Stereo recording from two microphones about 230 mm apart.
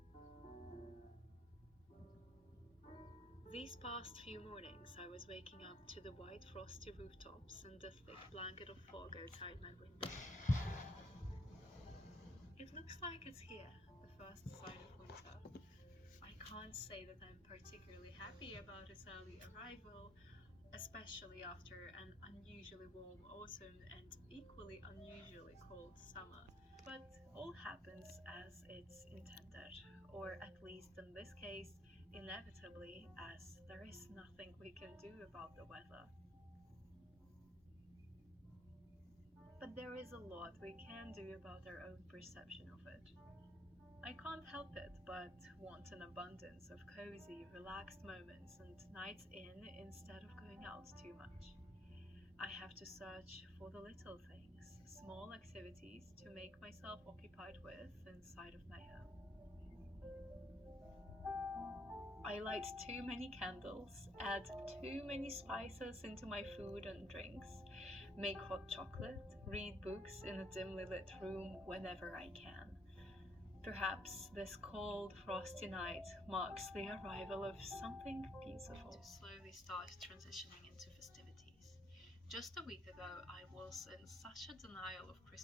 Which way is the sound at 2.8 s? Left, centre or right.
Left.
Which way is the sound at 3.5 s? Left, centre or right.
Left.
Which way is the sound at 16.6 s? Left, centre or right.
Left.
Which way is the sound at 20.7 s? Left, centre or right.
Left.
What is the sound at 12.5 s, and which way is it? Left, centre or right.
A woman's voice, left.